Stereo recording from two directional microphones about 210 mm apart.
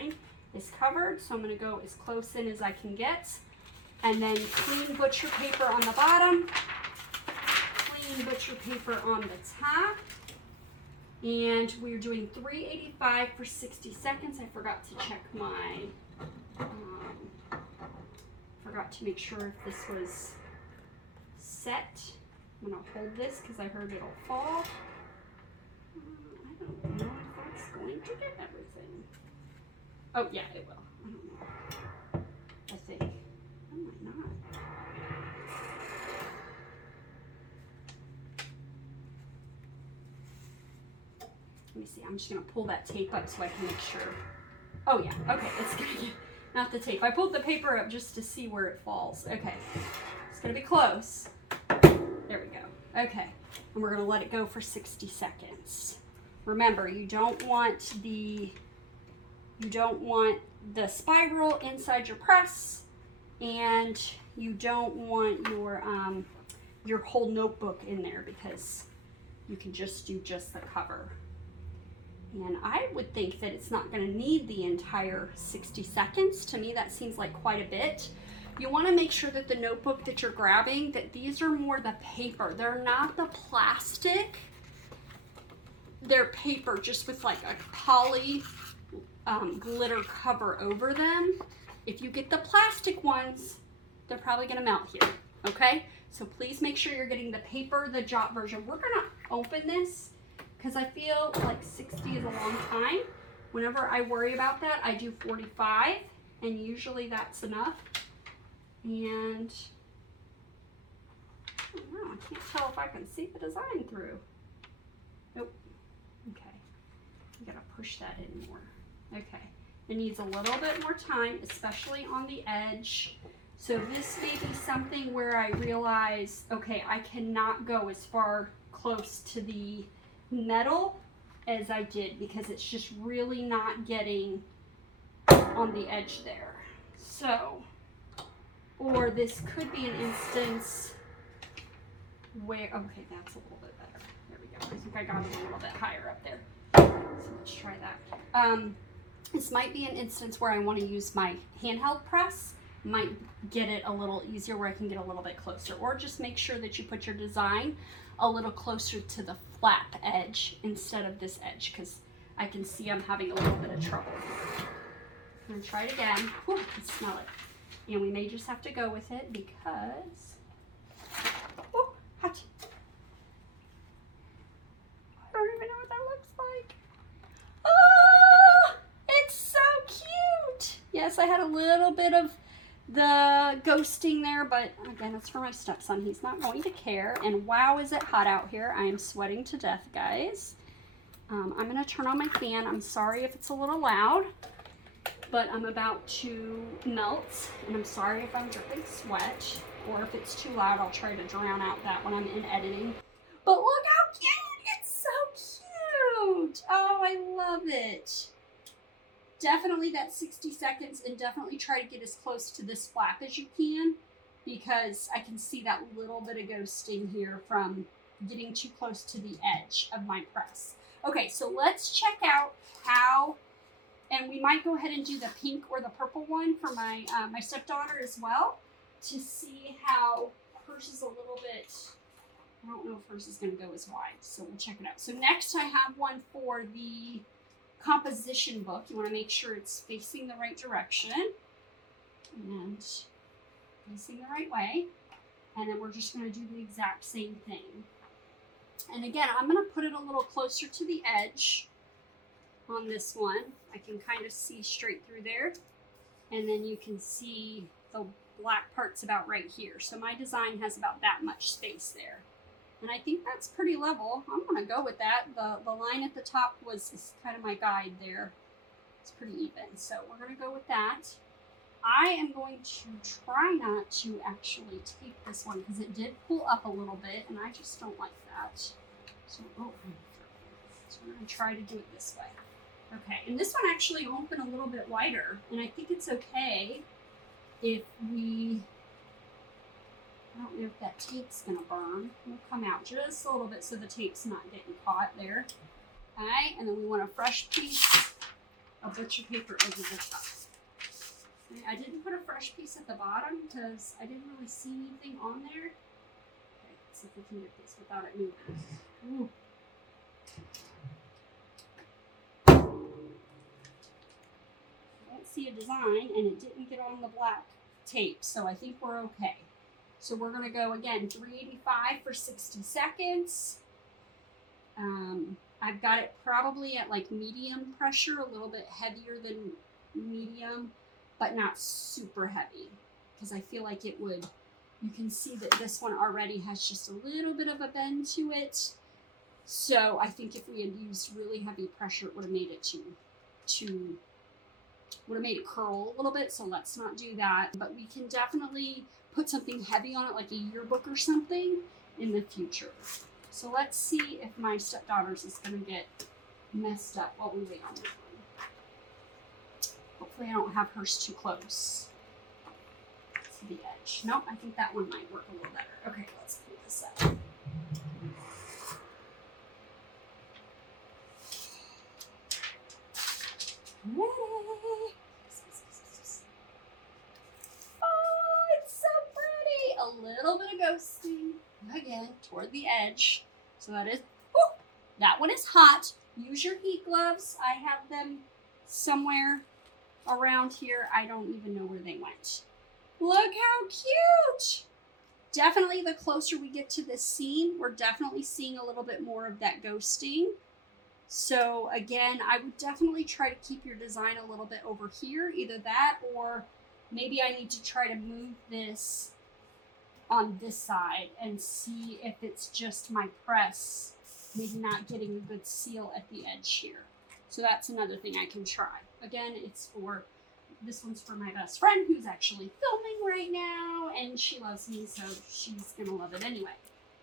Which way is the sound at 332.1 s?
25° right (ahead or behind).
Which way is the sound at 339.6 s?
20° right (ahead or behind).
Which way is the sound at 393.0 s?
25° right (ahead or behind).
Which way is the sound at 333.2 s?
15° right (ahead or behind).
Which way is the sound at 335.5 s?
15° left (ahead or behind).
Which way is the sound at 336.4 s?
20° right (ahead or behind).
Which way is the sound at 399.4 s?
15° right (ahead or behind).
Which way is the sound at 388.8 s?
20° right (ahead or behind).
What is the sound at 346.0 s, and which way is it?
A woman's voice, 15° right (ahead or behind).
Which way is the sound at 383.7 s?
20° right (ahead or behind).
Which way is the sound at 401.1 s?
15° right (ahead or behind).